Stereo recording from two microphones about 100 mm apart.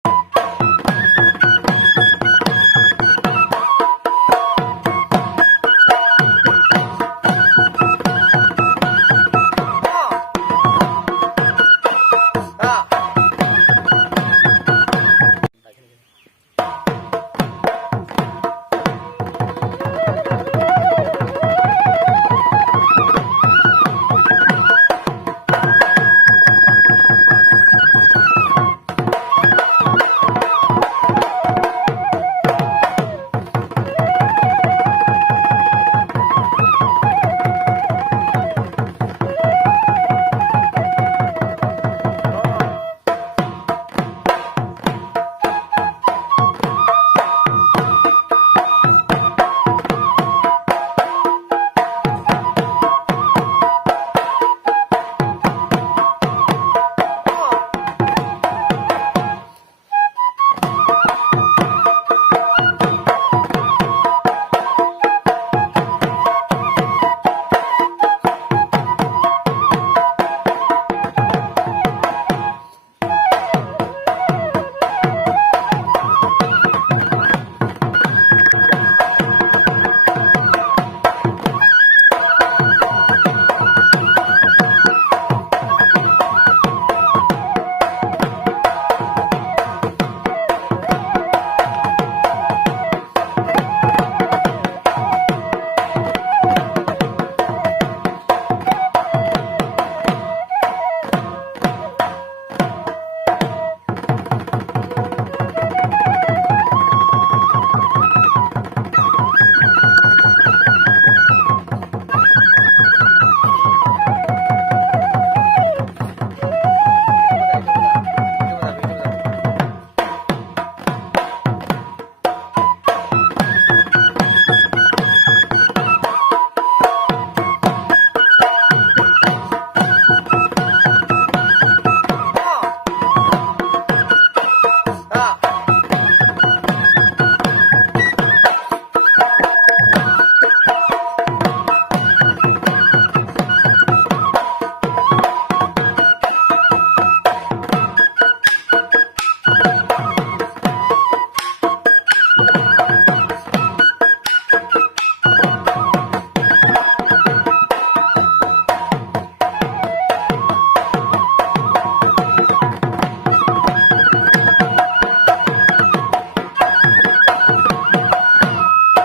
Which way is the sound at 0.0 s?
10° right (ahead or behind).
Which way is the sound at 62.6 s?
5° right (ahead or behind).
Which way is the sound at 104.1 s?
15° right (ahead or behind).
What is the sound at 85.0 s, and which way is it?
Music, 5° right (ahead or behind).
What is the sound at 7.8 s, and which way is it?
Music, 5° right (ahead or behind).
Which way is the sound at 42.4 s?
10° right (ahead or behind).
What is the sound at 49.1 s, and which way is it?
Music, 5° right (ahead or behind).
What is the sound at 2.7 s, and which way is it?
Music, 5° right (ahead or behind).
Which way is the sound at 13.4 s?
5° right (ahead or behind).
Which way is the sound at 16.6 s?
15° right (ahead or behind).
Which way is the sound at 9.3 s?
5° right (ahead or behind).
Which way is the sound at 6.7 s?
5° right (ahead or behind).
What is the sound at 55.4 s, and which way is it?
Music, 15° right (ahead or behind).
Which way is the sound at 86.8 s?
15° right (ahead or behind).